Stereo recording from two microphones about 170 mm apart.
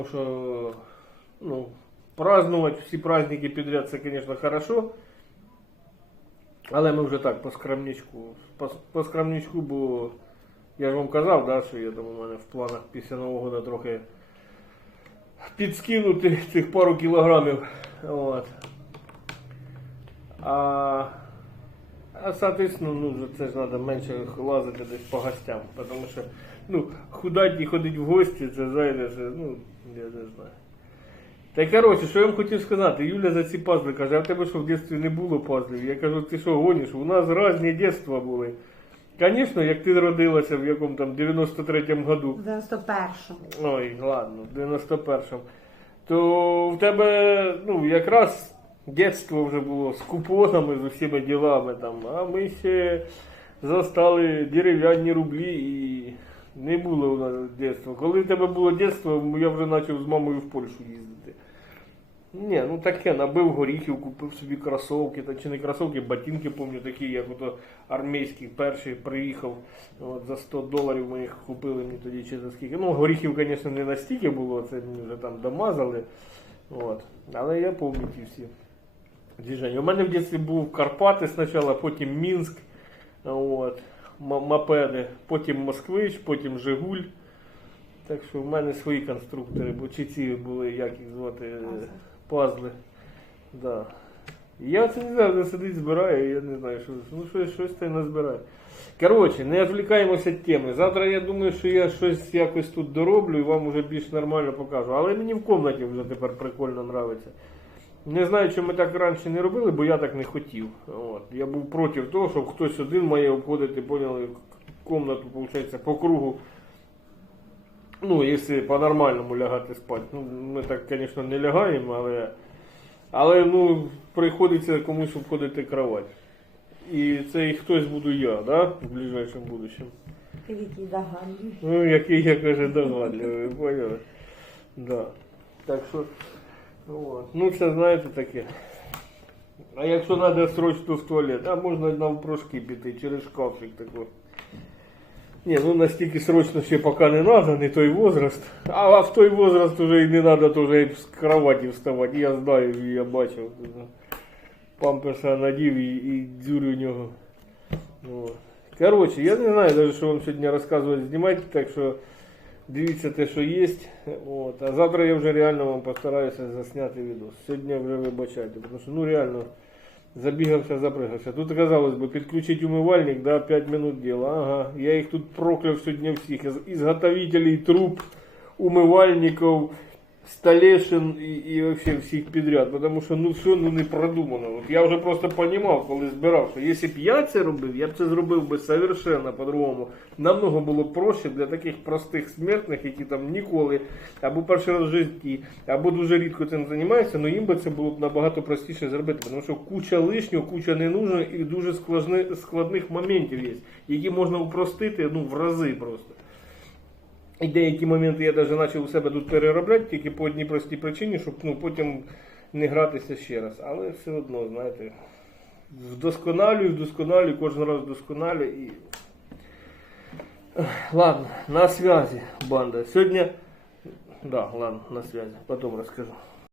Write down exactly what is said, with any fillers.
Что, ну, праздновать все праздники подряд, це, конечно, хорошо. Але ми вже так, по скромничку, по, по скромничку, бо я ж вам казав, да, що я там у мене в планах після Нового року трохи підскинути цих пару кілограмів. От. А, а соответственно, ну, це ж треба менше лазити десь по гостям, тому що, ну, худать і ходити в гості, це, знаєте, ну, я не знаю. Та й коротше, що я вам хотів сказати, Юля за ці пазли каже, а в тебе що в дитинстві не було пазлів? Я кажу, ти що гониш? У нас різні дитинства були. Звісно, як ти родилася в якому там дев'яносто третьому году. В дев'яносто першому. Ой, ладно, в дев'яносто першому. То в тебе, ну, якраз дитинство вже було з купонами, з усіма ділами там. А ми ще застали дерев'яні рублі і не було у нас дитинства. Коли в тебе було дитинство, я вже почав з мамою в Польщу їздити. Ні, ну таке, набив горіхів, купив собі кросовки, та чи не кросовки, ботинки, пам'ятаю, такі, як ото армійські, перший приїхав, от, за сто доларів ми їх купили мені тоді чи за скільки. Ну, горіхів, звісно, не настільки було, це мені вже там домазали, от. Але я пам'ятаю ті всі движення. У мене в дитинстві був Карпати спочатку, потім Мінськ, от, мопеди, потім Москвич, потім Жигуль. Так що в мене свої конструктори, бо чи ці були, як їх звати, пазли. Да. Я це не знаю, де сидить, збираю, я не знаю, що, ну щось, щось та й назбираю. Коротше, не відволікаємося від теми. Завтра я думаю, що я щось якось тут дороблю і вам вже більш нормально покажу. Але мені в кімнаті вже тепер прикольно подобається. Не знаю, чому ми так раніше не робили, бо я так не хотів. От. Я був проти того, щоб хтось один має обходити, поняли, кімнату, виходить, по кругу. Ну, якщо по-нормальному лягати спати. Ну, ми так, звісно, не лягаємо, але, але ну, приходиться комусь обходити кровать. І це і хтось буду я, да, в ближайшому будущем. Ти який догадливий. Ну, який я, каже, догадливий, поняли? Да. Так що, от. Ну, це, знаєте, таке. А якщо треба срочно в туалет, а можна навпрошки піти, через шкафчик такий. Ні, ну настільки срочно ще поки не треба, не той возраст. А в той возраст вже і не треба теж з кроваті вставати. Я знаю, я бачив. Памперса надів і, і дзюрю в нього. От. Коротше, я не знаю навіть, що вам сьогодні розказувати, знімати, так що дивіться те, що є. От. А завтра я вже реально вам постараюся засняти відео. Сьогодні вже вибачайте, тому що ну реально забігався, запригався. Тут казалось би, підключити умивальник, да, п'ять минут діла. Ага, я їх тут прокляв сьогодні всіх. Ізготовителей труб, умивальників, столешин і, і вообще всіх підряд. Тому що ну все ну, не продумано. От я вже просто розумів, коли збирав, що якщо б я це робив, я б це зробив би совершенно по-другому. Намного було проще для таких простих смертних, які там ніколи, або перший раз в житті, або дуже рідко цим займаються, але їм би це було б набагато простіше зробити. Тому що куча лишнього, куча ненужного і дуже складних, складних моментів є, які можна упростити ну, в рази просто. І деякі моменти я навіть почав у себе тут переробляти, тільки по одній простій причині, щоб ну, потім не гратися ще раз. Але все одно, знаєте, вдосконалюю, вдосконалюю, кожен раз вдосконалюю і... Ладно, на связи, банда. Сьогодні... Да, ладно, на связи, потім розкажу.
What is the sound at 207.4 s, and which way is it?
A man's voice, 10° left (ahead or behind).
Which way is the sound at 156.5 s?
10° left (ahead or behind).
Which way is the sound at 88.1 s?
20° left (ahead or behind).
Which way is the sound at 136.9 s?
Centre (ahead or behind).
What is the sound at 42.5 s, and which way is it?
Speech, centre (ahead or behind).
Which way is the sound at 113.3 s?
15° left (ahead or behind).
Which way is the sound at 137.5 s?
15° left (ahead or behind).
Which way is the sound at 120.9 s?
10° left (ahead or behind).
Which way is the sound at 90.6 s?
15° left (ahead or behind).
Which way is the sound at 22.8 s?
20° left (ahead or behind).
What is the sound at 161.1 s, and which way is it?
Speech, centre (ahead or behind).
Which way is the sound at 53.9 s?
15° left (ahead or behind).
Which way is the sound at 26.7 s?
Centre (ahead or behind).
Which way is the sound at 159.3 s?
15° left (ahead or behind).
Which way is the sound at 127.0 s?
10° left (ahead or behind).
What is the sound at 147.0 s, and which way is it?
Speech, 5° left (ahead or behind).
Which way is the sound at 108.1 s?
10° left (ahead or behind).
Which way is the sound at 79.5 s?
20° left (ahead or behind).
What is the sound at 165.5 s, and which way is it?
A man's voice, 5° left (ahead or behind).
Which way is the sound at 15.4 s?
15° left (ahead or behind).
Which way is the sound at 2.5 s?
20° left (ahead or behind).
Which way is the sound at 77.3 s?
15° left (ahead or behind).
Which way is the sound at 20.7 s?
15° left (ahead or behind).